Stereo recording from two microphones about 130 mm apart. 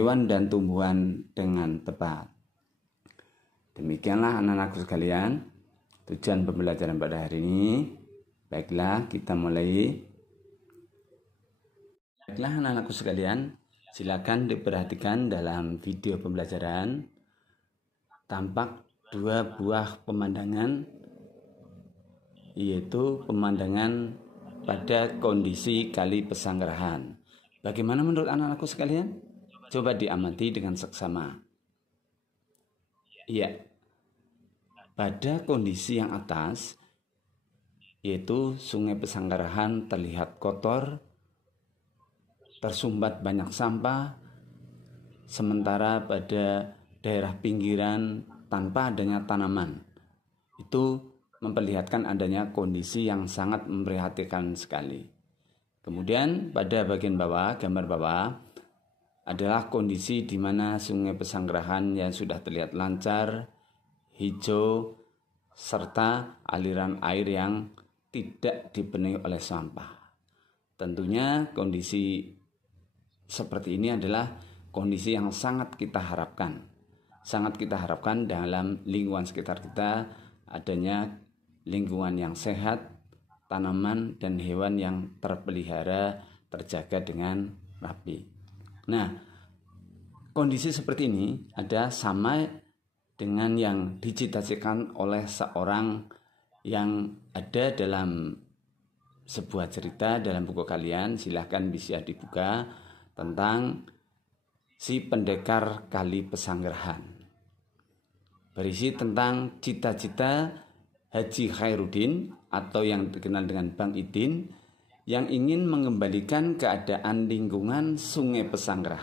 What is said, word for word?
hewan dan tumbuhan dengan tepat. Demikianlah anak-anakku sekalian, tujuan pembelajaran pada hari ini. Baiklah, kita mulai. Baiklah anak-anakku sekalian, silakan diperhatikan dalam video pembelajaran. Tampak dua buah pemandangan, yaitu pemandangan pada kondisi Kali Pesanggerahan. Bagaimana menurut anak-anakku sekalian? Coba diamati dengan seksama. Iya, pada kondisi yang atas, yaitu Sungai Pesanggerahan terlihat kotor, tersumbat banyak sampah, sementara pada daerah pinggiran tanpa adanya tanaman. Itu memperlihatkan adanya kondisi yang sangat memprihatinkan sekali. Kemudian pada bagian bawah, gambar bawah, adalah kondisi di mana Sungai Pesanggerahan yang sudah terlihat lancar, hijau, serta aliran air yang tidak dipenuhi oleh sampah. Tentunya kondisi seperti ini adalah kondisi yang sangat kita harapkan. Sangat kita harapkan dalam lingkungan sekitar kita adanya lingkungan yang sehat, tanaman dan hewan yang terpelihara, terjaga dengan rapi. Nah, kondisi seperti ini ada sama dengan yang dicita-citakan oleh seorang yang ada dalam sebuah cerita dalam buku kalian. Silahkan bisa dibuka, tentang si pendekar Kali Pesanggerahan. Berisi tentang cita-cita Haji Khairuddin atau yang dikenal dengan Bang Idin, yang ingin mengembalikan keadaan lingkungan Sungai Pesanggerahan.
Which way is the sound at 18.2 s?
30° left (ahead or behind).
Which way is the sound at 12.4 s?
55° left (ahead or behind).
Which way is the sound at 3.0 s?
25° left (ahead or behind).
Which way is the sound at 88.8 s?
40° left (ahead or behind).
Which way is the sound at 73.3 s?
50° left (ahead or behind).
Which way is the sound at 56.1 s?
45° left (ahead or behind).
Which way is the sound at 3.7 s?
25° left (ahead or behind).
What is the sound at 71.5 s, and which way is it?
A man's voice, 45° left (ahead or behind).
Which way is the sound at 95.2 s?
45° left (ahead or behind).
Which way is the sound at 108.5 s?
45° left (ahead or behind).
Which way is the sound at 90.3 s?
40° left (ahead or behind).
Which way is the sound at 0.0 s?
30° left (ahead or behind).